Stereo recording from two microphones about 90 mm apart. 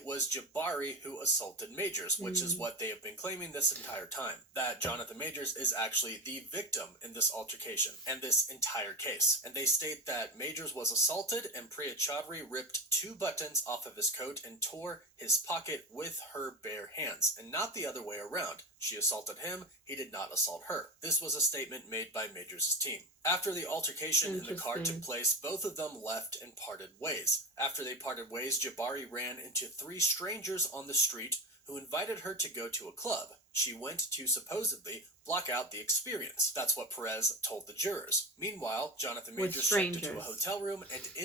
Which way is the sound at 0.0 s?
25° left (ahead or behind).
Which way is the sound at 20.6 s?
30° left (ahead or behind).